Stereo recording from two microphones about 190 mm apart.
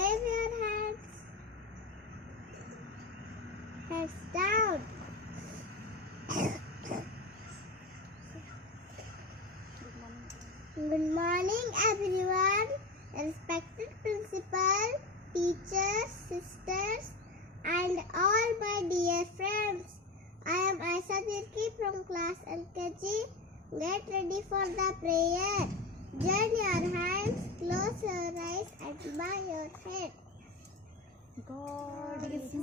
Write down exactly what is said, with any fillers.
Wave your hands. Hands down. Good morning, everyone. Respected principal, teachers, sisters, and all my dear friends. I am Aisha Dirki from class L K G. Get ready for the prayer. Join your hands, close your eyes, and bow your head. God is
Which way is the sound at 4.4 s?
50° right (ahead or behind).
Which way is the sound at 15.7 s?
45° right (ahead or behind).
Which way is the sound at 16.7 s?
45° right (ahead or behind).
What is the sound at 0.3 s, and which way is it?
Child singing, 50° right (ahead or behind).